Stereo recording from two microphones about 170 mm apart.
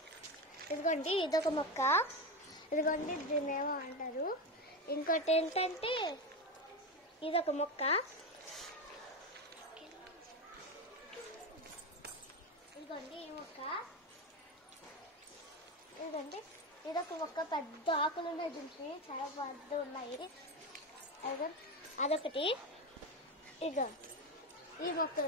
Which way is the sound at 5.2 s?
40° left (ahead or behind).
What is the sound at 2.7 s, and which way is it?
A woman's voice, 50° left (ahead or behind).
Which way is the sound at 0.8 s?
40° left (ahead or behind).